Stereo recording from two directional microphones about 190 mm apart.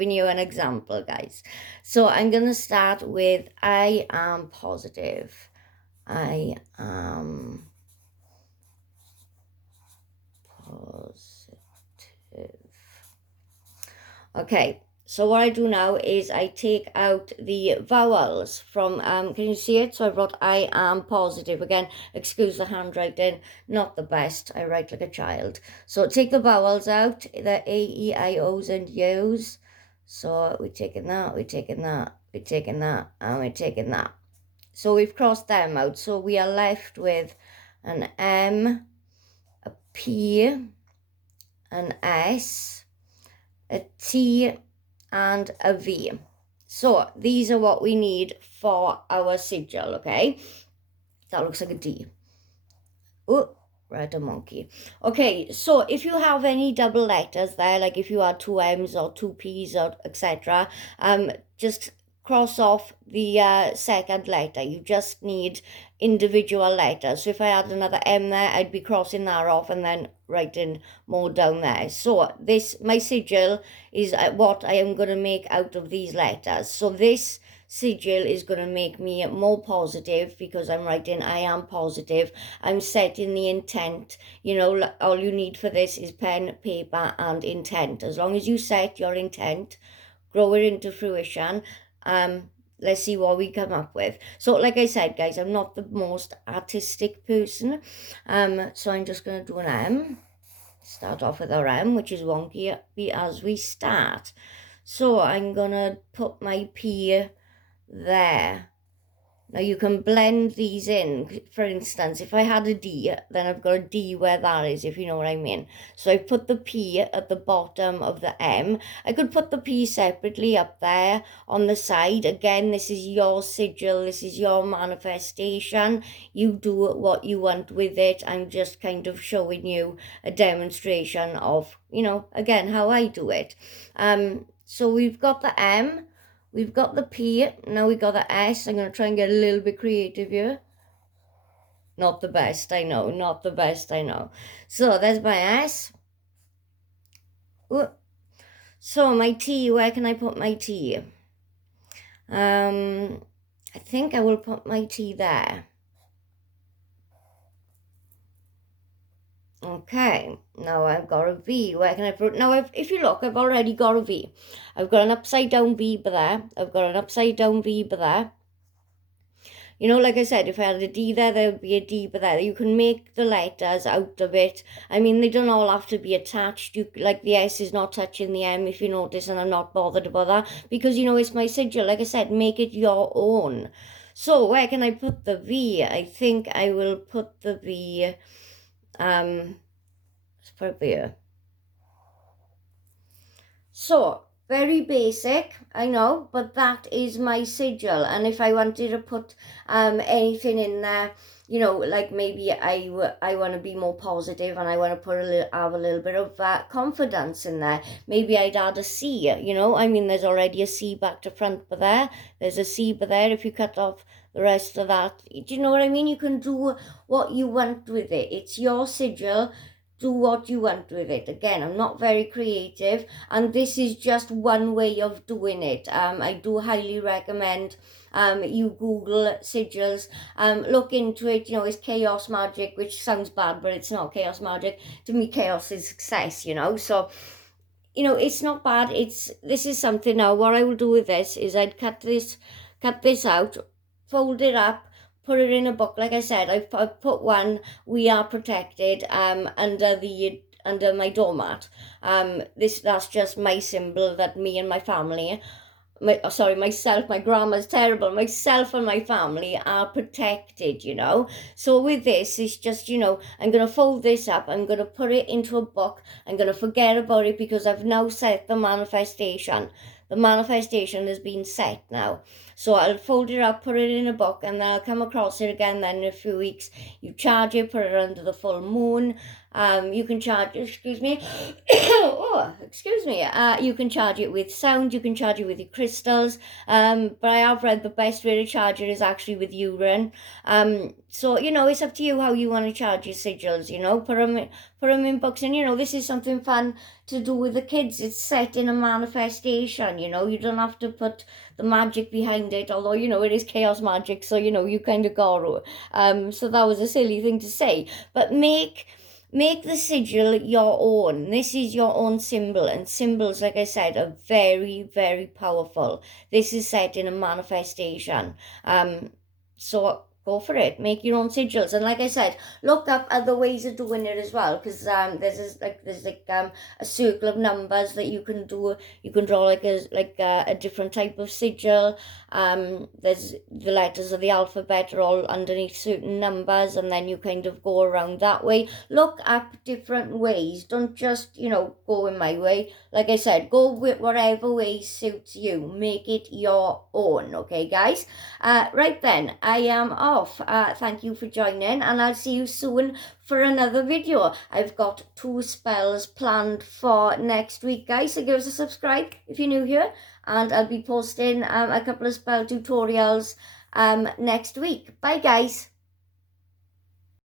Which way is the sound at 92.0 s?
40° right (ahead or behind).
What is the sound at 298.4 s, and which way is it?
A woman's voice, 25° right (ahead or behind).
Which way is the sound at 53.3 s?
55° right (ahead or behind).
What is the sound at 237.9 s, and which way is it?
A woman's voice, 30° right (ahead or behind).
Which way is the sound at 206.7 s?
20° right (ahead or behind).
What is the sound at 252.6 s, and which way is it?
A woman's voice, 35° right (ahead or behind).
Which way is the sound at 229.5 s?
25° right (ahead or behind).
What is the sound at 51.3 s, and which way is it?
Speech, 45° right (ahead or behind).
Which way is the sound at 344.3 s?
25° right (ahead or behind).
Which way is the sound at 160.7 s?
50° right (ahead or behind).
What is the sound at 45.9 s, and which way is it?
A woman's voice, 50° right (ahead or behind).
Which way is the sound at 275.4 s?
35° right (ahead or behind).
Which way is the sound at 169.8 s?
35° right (ahead or behind).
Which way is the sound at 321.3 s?
30° right (ahead or behind).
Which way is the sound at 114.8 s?
40° right (ahead or behind).